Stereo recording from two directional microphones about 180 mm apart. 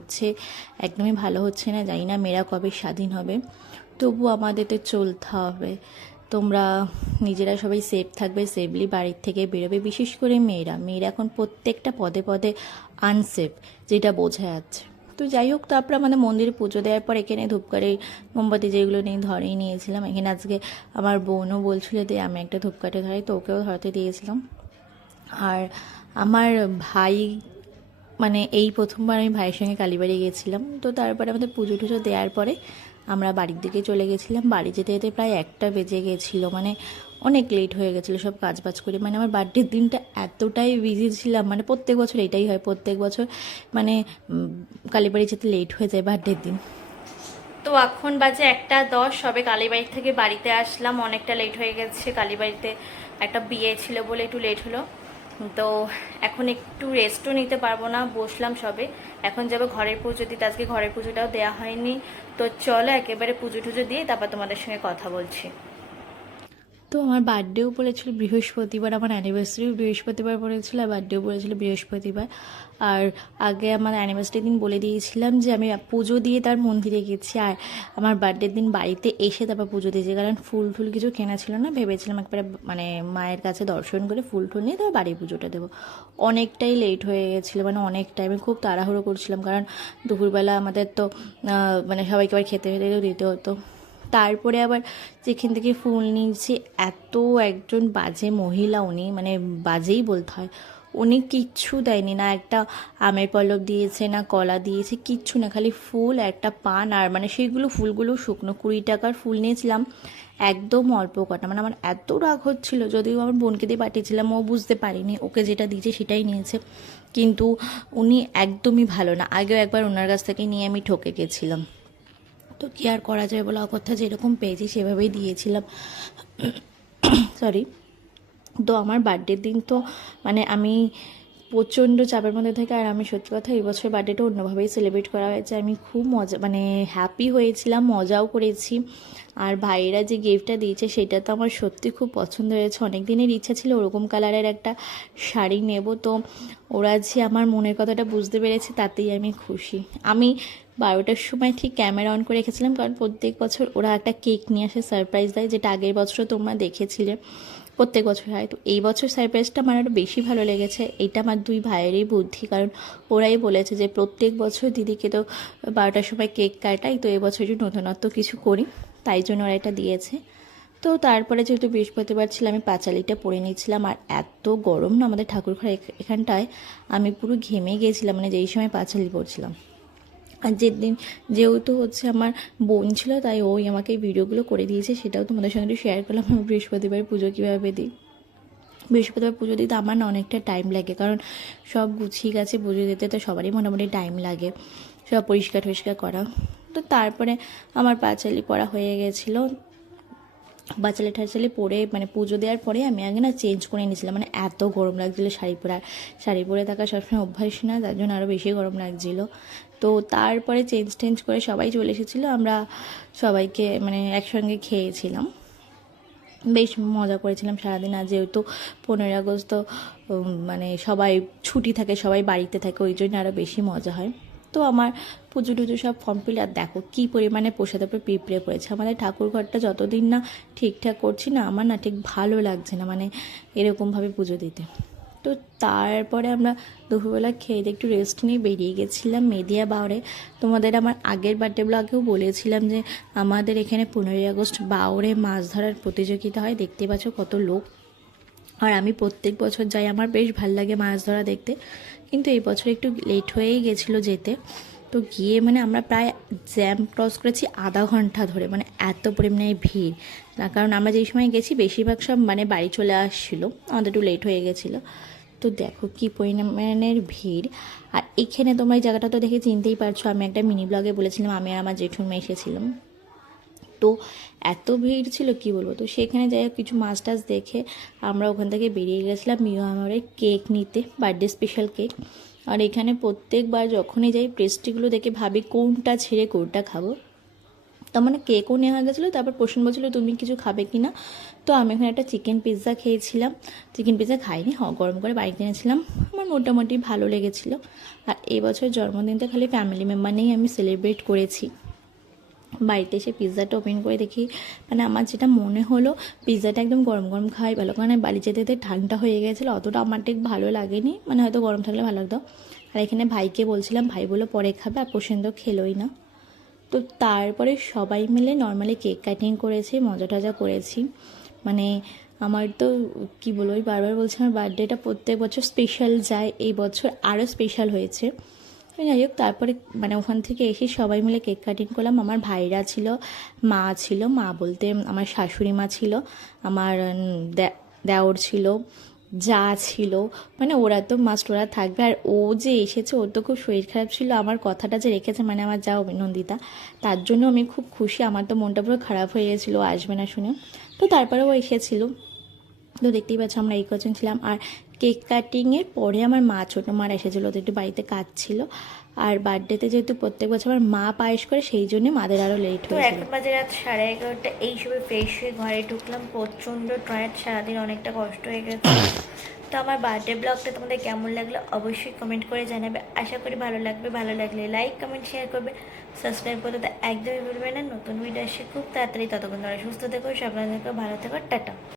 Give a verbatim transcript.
হচ্ছে একদমই ভালো হচ্ছে না। জানি না মেয়েরা কবে স্বাধীন হবে, তবু আমাদের তো চলতে হবে। তোমরা নিজেরা সবাই সেফ থাকবে, সেফলি বাড়ির থেকে বেরোবে। বিশেষ করে মেয়েরা মেয়েরা এখন প্রত্যেকটা পদে পদে আনসেফ, যেটা বোঝা যাচ্ছে। তো যাই হোক, তারপর আমাদের মন্দিরে পুজো দেওয়ার পর এখানে ধূপকাঠি মোমবাতি যেগুলো নিয়ে ধরেই নিয়েছিলাম। এখানে আজকে আমার বোনও বলছিল যে আমি একটা ধূপকাঠি ধরাই, তো ওকেও ধরতে দিয়েছিলাম। আর আমার ভাই মানে এই প্রথমবার আমি ভাইয়ের সঙ্গে কালীবাড়ি গেছিলাম। তো তারপরে আমাদের পুজো টুজো দেওয়ার পরে আমরা বাড়ির দিকে চলে গেছিলাম। বাড়ি যেতে যেতে প্রায় একটা বেজে গেছিলো, মানে অনেক লেট হয়ে গেছিলো সব কাজ বাজ করে। মানে আমার বার্থডের দিনটা এতটাই বিজি ছিলাম, মানে প্রত্যেক বছর এটাই হয়, প্রত্যেক বছর মানে কালীবাড়ি যেতে লেট হয়ে যায় বার্থডের দিন। তো এখন বাজে একটা দশ, সবে কালীবাড়ি থেকে বাড়িতে আসলাম। অনেকটা লেট হয়ে গেছে, কালীবাড়িতে একটা বিয়ে ছিল বলে একটু লেট হলো। তো এখন একটু রেস্টও নিতে পারবো না, বসলাম সবে। এখন যাবো ঘরের পুজো দিতে, আজকে ঘরের পুজোটাও দেওয়া হয়নি। তো চলো একেবারে পুজো টুজো দিয়ে তারপর তোমাদের সঙ্গে কথা বলছি। তো আমার বার্থডেও পড়েছিল বৃহস্পতিবার, আমার অ্যানিভার্সারিও বৃহস্পতিবার পড়েছিল, আর বার্থডেও পড়েছিল বৃহস্পতিবার। আর আগে আমার অ্যানিভার্সারির দিন বলে দিয়েছিলাম যে আমি পুজো দিয়ে তার মন্দিরে গেছি, আর আমার বার্থডের দিন বাড়িতে এসে তারপর পুজো দিয়েছি। কারণ ফুল টুল কিছু কেনা ছিল না, ভেবেছিলাম একবারে মানে মায়ের কাছে দর্শন করে ফুল টুল নিয়ে তারপর বাড়ি পুজোটা দেবো। অনেকটাই লেট হয়ে গেছিলো, মানে অনেক টাইমে খুব তাড়াহুড়ো করছিলাম, কারণ দুপুরবেলা আমাদের তো মানে সবাইকে আবার খেতে খেতে দিতে হতো। তারপরে আবার যেখান থেকে ফুল নিয়েছি, এত একজন বাজে মহিলা, উনি মানে বাজেই বলতে হয়, উনি কিচ্ছু দেয়নি, না একটা আমের পল্লব দিয়েছে, না কলা দিয়েছে, কিচ্ছু না, খালি ফুল একটা পান। আর মানে সেইগুলো ফুলগুলো শুকনো, কুড়ি টাকার ফুল নিয়েছিলাম, একদম অল্প কটা। মানে আমার এত রাগ হচ্ছিলো, যদিও আমার বোনকে দিয়ে পাঠিয়েছিলাম, ও বুঝতে পারিনি, ওকে যেটা দিয়েছে সেটাই নিয়েছে। কিন্তু উনি একদমই ভালো না, আগেও একবার ওনার কাছ থেকে নিয়ে আমি ঠকে গেছিলাম। তো কি আর করা যায় বলো, কথা যেরকম পেয়েছি সেভাবেই দিয়েছিলাম, সরি। তো আমার বার্থডের দিন তো মানে আমি প্রচণ্ড চাপের মধ্যে থাকি, আর আমি সত্যি কথা এই বছর বার্থডেটা অন্যভাবেই সেলিব্রেট করা হয়েছে। আমি খুব মজা মানে হ্যাপি হয়েছিলাম, মজাও করেছি। আর ভাইয়েরা যে গিফটটা দিয়েছে সেটা তো আমার সত্যি খুব পছন্দ হয়েছে। অনেক দিনের ইচ্ছা ছিল ওরকম কালারের একটা শাড়ি নেব, তো ওরা যে আমার মনের কথাটা বুঝতে পেরেছে তাতেই আমি খুশি। আমি বারোটার সময় ঠিক ক্যামেরা অন করে রেখেছিলাম, কারণ প্রত্যেক বছর ওরা একটা কেক নিয়ে আসে, সারপ্রাইজ দেয়, যেটা আগের বছরও তোমরা দেখেছিলে, প্রত্যেক বছর হয়। তো এই বছর সারপ্রাইজটা আমার আরও বেশি ভালো লেগেছে। এটা আমার দুই ভাইয়েরই বুদ্ধি, কারণ ওরাই বলেছে যে প্রত্যেক বছর দিদিকে তো বারোটার সময় কেক কাটাই, তো এবছর একটু নতুনত্ব কিছু করি, তাই জন্য ওরা এটা দিয়েছে। তো তারপরে যেহেতু বৃহস্পতিবার ছিল, আমি পাঁচালিটা পরে নিয়েছিলাম। আর এত গরম না আমাদের ঠাকুরঘর এখানটায়, আমি পুরো ঘেমে গিয়েছিলাম মানে যেই সময় পাঁচালি পড়ছিলাম। আর যেদিন যেহেতু হচ্ছে আমার বোন ছিল, তাই ওই আমাকে এই ভিডিওগুলো করে দিয়েছে, সেটাও তোমাদের সঙ্গে শেয়ার করলাম। আমি বৃহস্পতিবার পুজো কীভাবে দিই। বৃহস্পতিবার পুজো দিতে আমার না অনেকটা টাইম লাগে, কারণ সব গুছিয়ে গেছে পুজো দিতে, তো সবারই মোটামুটি টাইম লাগে সব পরিষ্কার টরিষ্কার করা। তো তারপরে আমার পাঁচালি পড়া হয়ে গেছিলো। বাচালে ঠাচালে পরে মানে পুজো দেওয়ার পরে আমি আগে না চেঞ্জ করে নিয়েছিলাম, মানে এত গরম লাগছিলো শাড়ি পরে, আর শাড়ি পরে থাকা সবসময় অভ্যাস না, তার জন্য আরও বেশি গরম লাগছিলো। তো তারপরে চেঞ্জ টেঞ্জ করে সবাই চলে এসেছিলো, আমরা সবাইকে মানে একসঙ্গে খেয়েছিলাম, বেশ মজা করেছিলাম সারাদিন। আর যেহেতু পনেরোই আগস্ট তো মানে সবাই ছুটি থাকে, সবাই বাড়িতে থাকে, ওই জন্য আরও বেশি মজা হয়। তো আমার পুজো টুজো সব কমপ্লিট। আর দেখো কী পরিমাণে প্রসাদের উপরে পিঁপড়ে পড়েছে। আমাদের ঠাকুর ঘরটা যতদিন না ঠিকঠাক করছি না, আমার না ঠিক ভালো লাগছে না মানে এরকমভাবে পুজো দিতে। তো তারপরে আমরা দুপুরবেলা খেয়ে একটু রেস্ট নিয়ে বেরিয়ে গেছিলাম মেদিয়া বাউরে। তোমাদের আমার আগের বার্থডে ব্লগেও বলেছিলাম যে আমাদের এখানে পনেরোই আগস্ট বাউরে মাছ ধরার প্রতিযোগিতা হয়, দেখতে পাচ্ছ কত লোক। আর আমি প্রত্যেক বছর যাই, আমার বেশ ভালো লাগে মাছ ধরা দেখতে, কিন্তু এই বছর একটু লেট হয়েই গেছিলো যেতে। তো গিয়ে মানে আমরা প্রায় জ্যাম ক্রস করেছি আধা ঘন্টা ধরে, মানে এত পরিমাণে ভিড় না, কারণ আমরা যেই সময় গেছি বেশিরভাগ সব মানে বাড়ি চলে আসছিলো, আমাদের একটু লেট হয়ে গেছিলো। তো দেখো কী পরিমাণের ভিড়। আর এখানে তোমরা এই জায়গাটা তো দেখে চিনতেই পারছো, আমি একটা মিনি ব্লগে বলেছিলাম আমি আর আমার জেঠুমা এসেছিলাম। তো এত ভিড় ছিল কি বলবো। তো সেখানে যাই হোক কিছু মাছ টাছ দেখে আমরা ওখান থেকে বেরিয়ে গেছিলাম মিয়ামারের কেক নিতে, বার্থডে স্পেশাল কেক। আর এখানে প্রত্যেকবার যখনই যাই পেস্ট্রিগুলো দেখে ভাবি কোনটা ছেড়ে কোনটা খাবো। তার মানে কেকও নেওয়া গেছিলো, তারপর প্রশ্ন বলছিলো তুমি কিছু খাবে কি না। তো আমি এখানে একটা চিকেন পিৎজা খেয়েছিলাম, চিকেন পিৎজা খাইনি, হ গরম করে বাড়িতে এনেছিলাম, আমার মোটামুটি ভালো লেগেছিলো। আর এই বছর জন্মদিনটা খালি ফ্যামিলি মেম্বার নিয়েই আমি সেলিব্রেট করেছি। বাড়িতে এসে পিৎজাটা ওপেন করে দেখি, মানে আমার যেটা মনে হলো পিৎজাটা একদম গরম গরম খাই ভালো, কারণ বাড়ি যেতে যেতে ঠান্ডা হয়ে গেছিলো, অতটা আমার ঠিক ভালো লাগেনি, মানে হয়তো গরম থাকলে ভালো লাগতো। আর এখানে ভাইকে বলছিলাম, ভাই বললো পরে খাবে, আর প্রসেনও খেলোই না। তো তারপরে সবাই মিলে নর্মালি কেক কাটিং করেছি, মজা টজা করেছি। মানে আমার তো কি বলবো, ওই বারবার বলছি আমার বার্থডেটা প্রত্যেক বছর স্পেশাল যায়, এই বছর আরও স্পেশাল হয়েছে। যাই হোক তারপরে মানে ওখান থেকে এসে সবাই মিলে কেক কাটিং করলাম। আমার ভাইরা ছিল, মা ছিল, মা বলতে আমার শাশুড়ি মা ছিল, আমার দেওর ছিল, যা ছিল, মানে ওরা তো মাস্ট ওরা থাকবে। আর ও যে এসেছে ওর তো খুব শরীর খারাপ ছিল, আমার কথাটা যে রেখেছে মানে আমার যা অভিনন্দিতা, তার জন্য আমি খুব খুশি। আমার তো মনটা পুরো খারাপ হয়ে গেছিলো আসবে না শুনে। তো তারপরে ও এসেছিলো, তো দেখতেই পাচ্ছ আমরা এই কজন ছিলাম। আর কেক কাটিংয়ের পরে আমার মা ছোটো মারা এসেছিলো, ওদের একটু বাড়িতে কাজ ছিল। আর বার্থডেতে যেহেতু প্রত্যেক বছর আমার মা পায়েস করে, সেই জন্যে মাদের আরও লেট হয়েছে। এখন বাজে রাত সাড়ে এগারোটা, এই সবে ফ্রেশ হয়ে ঘরে ঢুকলাম, প্রচণ্ড টায়ার্ড, সারাদিন অনেকটা কষ্ট হয়ে গেছে। তো আমার বার্থডে ব্লগটা তোমাদের কেমন লাগলো অবশ্যই কমেন্ট করে জানাবে, আশা করি ভালো লাগবে। ভালো লাগলে লাইক কমেন্ট শেয়ার করবে, সাবস্ক্রাইব করতে তো একদমই ভুলবে না। নতুন ভিডিও আসে খুব তাড়াতাড়ি, ততক্ষণ তোমরা সুস্থ থেকো, সাবধানে থেকো, ভালো থেকো, টাটা।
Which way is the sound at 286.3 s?
40° right (ahead or behind).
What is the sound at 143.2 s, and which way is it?
A woman's voice, 40° right (ahead or behind).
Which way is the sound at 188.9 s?
40° right (ahead or behind).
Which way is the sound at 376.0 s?
10° right (ahead or behind).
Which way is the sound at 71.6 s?
40° right (ahead or behind).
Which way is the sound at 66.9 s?
35° right (ahead or behind).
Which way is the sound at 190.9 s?
40° right (ahead or behind).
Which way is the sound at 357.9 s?
40° right (ahead or behind).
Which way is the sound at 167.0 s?
40° right (ahead or behind).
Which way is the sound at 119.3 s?
50° right (ahead or behind).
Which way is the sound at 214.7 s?
45° right (ahead or behind).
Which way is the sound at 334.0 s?
35° right (ahead or behind).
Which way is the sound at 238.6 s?
40° right (ahead or behind).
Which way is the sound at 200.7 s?
40° right (ahead or behind).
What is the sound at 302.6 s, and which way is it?
Speech, 40° right (ahead or behind).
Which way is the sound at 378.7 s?
10° right (ahead or behind).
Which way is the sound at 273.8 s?
40° right (ahead or behind).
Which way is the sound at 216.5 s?
40° right (ahead or behind).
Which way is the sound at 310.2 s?
35° right (ahead or behind).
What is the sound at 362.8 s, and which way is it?
A woman's voice, 10° right (ahead or behind).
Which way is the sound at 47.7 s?
5° right (ahead or behind).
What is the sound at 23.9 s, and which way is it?
A woman's voice, 40° right (ahead or behind).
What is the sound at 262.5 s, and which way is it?
Speech, 50° right (ahead or behind).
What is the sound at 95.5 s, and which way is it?
A woman's voice, 35° right (ahead or behind).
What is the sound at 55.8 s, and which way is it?
A woman's voice, 10° right (ahead or behind).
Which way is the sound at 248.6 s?
50° right (ahead or behind).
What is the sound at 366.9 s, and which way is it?
A woman's voice, 5° right (ahead or behind).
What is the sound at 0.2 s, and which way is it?
Speech, 40° right (ahead or behind).